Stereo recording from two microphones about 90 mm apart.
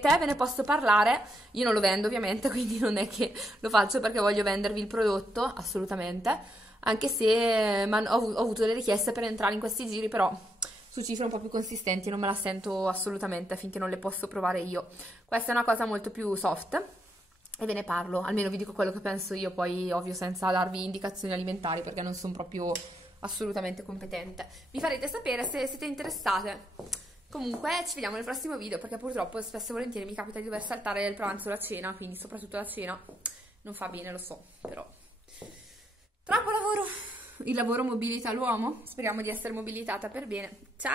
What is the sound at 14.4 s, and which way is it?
A woman's voice, centre (ahead or behind).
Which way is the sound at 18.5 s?
Centre (ahead or behind).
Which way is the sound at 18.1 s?
15° left (ahead or behind).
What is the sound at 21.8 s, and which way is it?
Speech, 40° right (ahead or behind).